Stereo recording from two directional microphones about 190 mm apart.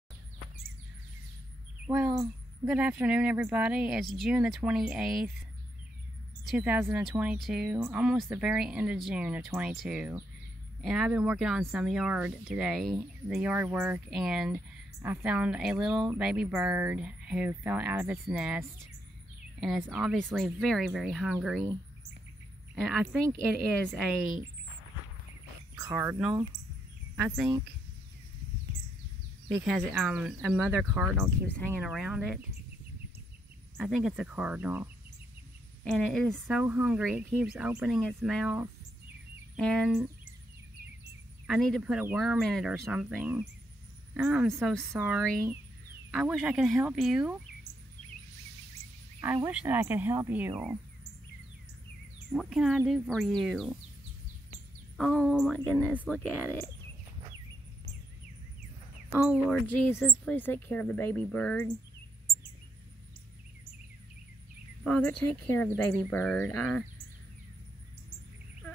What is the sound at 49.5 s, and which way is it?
Speech, 10° right (ahead or behind).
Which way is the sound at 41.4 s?
Centre (ahead or behind).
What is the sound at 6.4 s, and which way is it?
Speech, 5° right (ahead or behind).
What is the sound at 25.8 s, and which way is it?
Cricket, 10° right (ahead or behind).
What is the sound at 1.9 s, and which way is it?
Speech, 15° right (ahead or behind).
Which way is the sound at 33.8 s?
Centre (ahead or behind).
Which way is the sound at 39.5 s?
Centre (ahead or behind).